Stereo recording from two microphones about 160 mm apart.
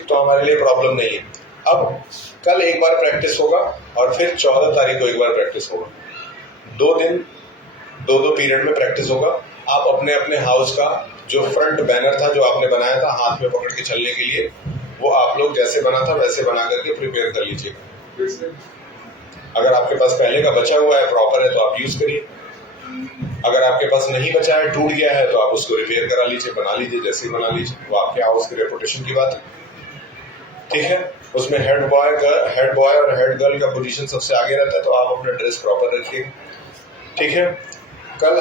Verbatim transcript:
तो हमारे लिए प्रॉब्लम नहीं है। अब कल एक बार प्रैक्टिस होगा और फिर चौदह तारीख को एक बार प्रैक्टिस होगा। दो दिन दो दो पीरियड में प्रैक्टिस होगा। आप अपने अपने हाउस का जो फ्रंट बैनर था जो आपने बनाया था हाथ में पकड़ के चलने के लिए, वो आप लोग जैसे बना था वैसे बना करके प्रिपेयर कर लीजिएगा। अगर आपके पास पहले का बचा हुआ है, प्रॉपर है, तो आप यूज करिए। अगर आपके पास नहीं बचा है, टूट गया है, तो आप उसको रिपेयर करा लीजिए, बना लीजिए, जैसे ही बना लीजिए। वो आपके हाउस की रेपुटेशन की बात है, ठीक है। उसमें हेड बॉय का हेड बॉय और हेड गर्ल का पोजीशन सबसे आगे रहता है, तो आप अपना ड्रेस प्रॉपर रखिए, ठीक है। कल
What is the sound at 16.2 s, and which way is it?
A man's voice, 55° left (ahead or behind).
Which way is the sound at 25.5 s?
55° left (ahead or behind).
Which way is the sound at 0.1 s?
55° left (ahead or behind).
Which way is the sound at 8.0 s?
55° left (ahead or behind).